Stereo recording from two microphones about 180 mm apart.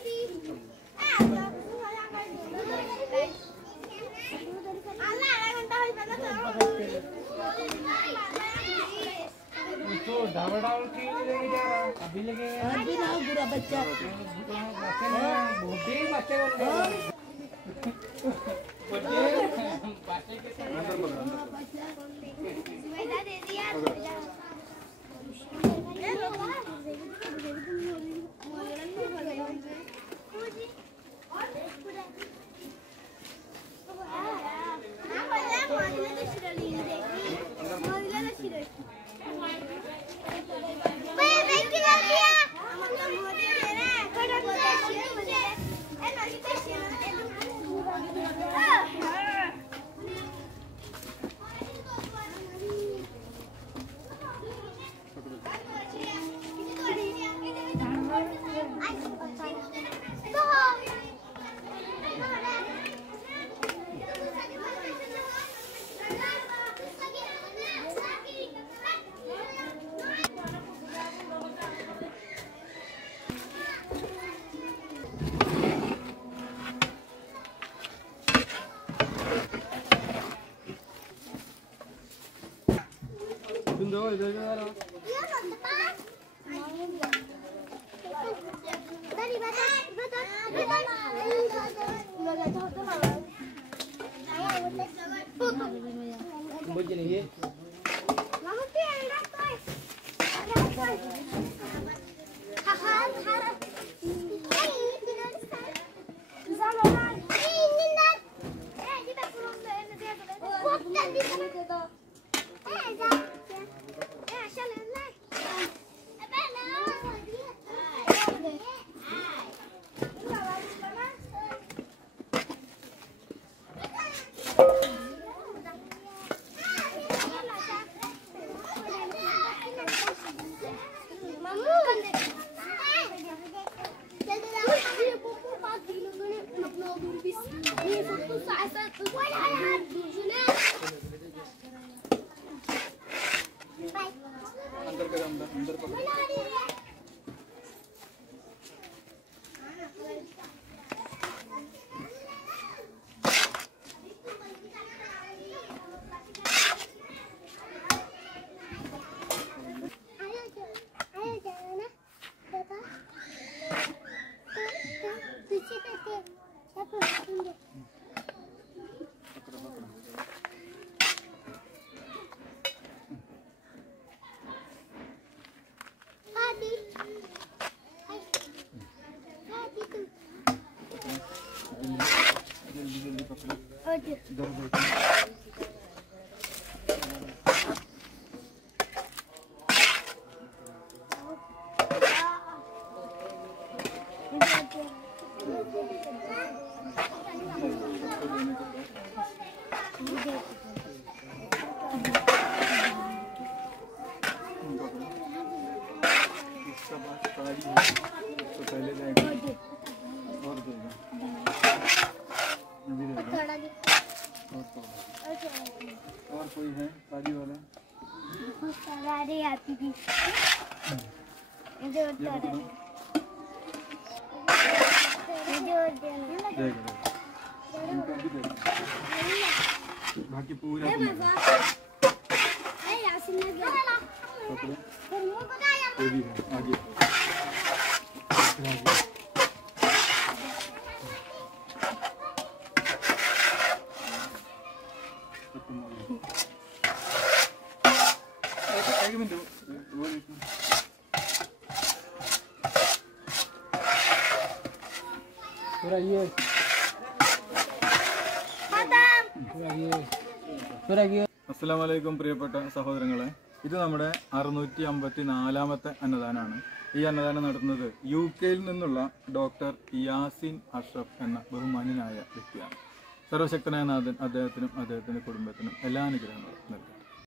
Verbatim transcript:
Double double की लेके जा रहा अभी लेके अभी ना बुरा बच्चा मोटे बच्चे बोल रहे बच्चे के अंदर बोल बच्चा सुविधा दे दिया ए लोग और पूरा ना बोला मोदीला तो शिरली देखी मोदीला तो शिरली दो इधर जा रहा ये मत पास दादी बता बता बता लगा तो तो मामा आया वो मुझे नहीं है मामा के अंदर तो हा हा हा नहीं इधर से जानो ना नहीं ना ए ये तो पूरा ने दे दो वो जल्दी से दे दो ए जा तो पहले जाएगा और देगा अभी देगा और और कोई है शादी वाला सारी आती थी जो देगा बाकी पूरा ये भी है आगे एक मिनट वो पूरा ये पूरा ये अस्सलाम वालेकुम പ്രിയപ്പെട്ട സഹോദരങ്ങളെ ഇത് നമ്മുടെ അറുന്നൂറ്റി അമ്പത്തി നാലാമത്തെ അന്നദാനമാണ്. ഈ അന്നദാനം നടത്തുന്നത് യു കെയിൽ നിന്നുള്ള ഡോക്ടർ യാസിൻ അഷ്റഫ് എന്ന ബഹുമാന്യനായ വ്യക്തിയാണ്. സർവശക്തനായ നാഥൻ അദ്ദേഹത്തിനും അദ്ദേഹത്തിൻ്റെ കുടുംബത്തിനും എല്ലാ അനുഗ്രഹങ്ങളും നൽകും.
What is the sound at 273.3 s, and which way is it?
Speech, 25° left (ahead or behind).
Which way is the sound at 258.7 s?
5° right (ahead or behind).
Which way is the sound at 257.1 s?
10° left (ahead or behind).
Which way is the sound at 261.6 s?
25° left (ahead or behind).